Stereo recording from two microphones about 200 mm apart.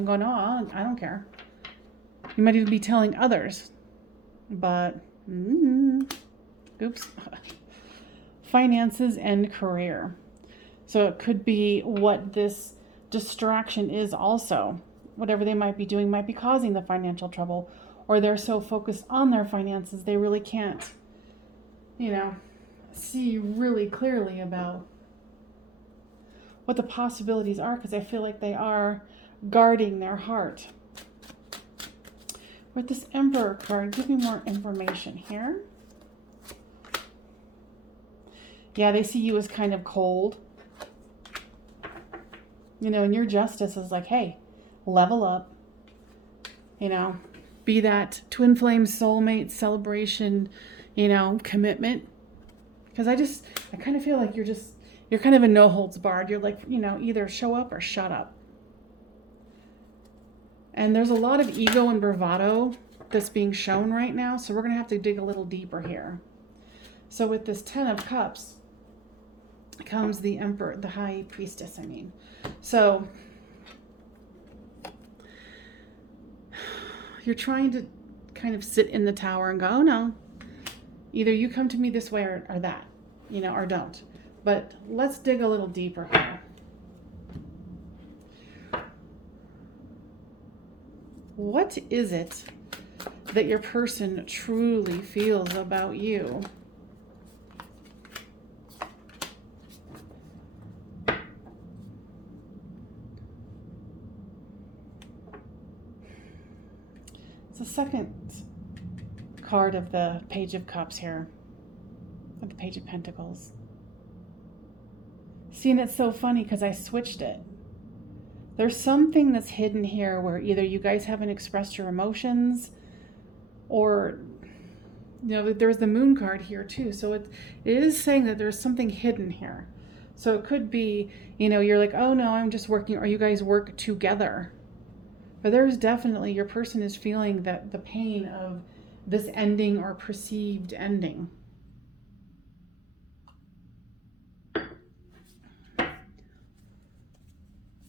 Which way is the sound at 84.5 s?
55° right (ahead or behind).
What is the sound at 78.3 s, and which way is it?
A woman's voice, 55° right (ahead or behind).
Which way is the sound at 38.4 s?
45° right (ahead or behind).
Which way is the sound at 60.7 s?
55° right (ahead or behind).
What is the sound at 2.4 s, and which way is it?
Speech, 50° right (ahead or behind).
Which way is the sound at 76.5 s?
55° right (ahead or behind).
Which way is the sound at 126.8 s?
55° right (ahead or behind).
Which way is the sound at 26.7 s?
40° right (ahead or behind).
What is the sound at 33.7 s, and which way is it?
A woman's voice, 40° right (ahead or behind).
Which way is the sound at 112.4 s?
45° right (ahead or behind).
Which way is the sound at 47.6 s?
55° right (ahead or behind).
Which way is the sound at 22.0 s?
50° right (ahead or behind).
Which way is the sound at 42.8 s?
45° right (ahead or behind).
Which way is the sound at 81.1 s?
55° right (ahead or behind).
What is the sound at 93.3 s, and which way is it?
Speech, 55° right (ahead or behind).